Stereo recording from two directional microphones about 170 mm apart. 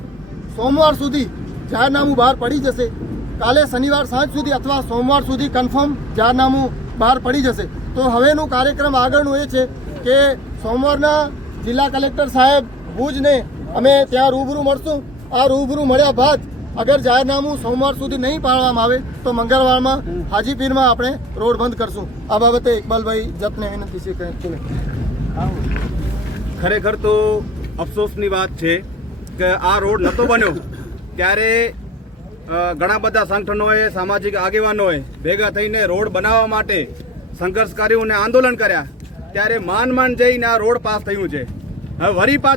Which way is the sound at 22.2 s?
20° right (ahead or behind).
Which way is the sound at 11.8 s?
35° right (ahead or behind).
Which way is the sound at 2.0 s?
20° right (ahead or behind).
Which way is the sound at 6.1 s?
25° right (ahead or behind).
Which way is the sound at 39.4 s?
25° right (ahead or behind).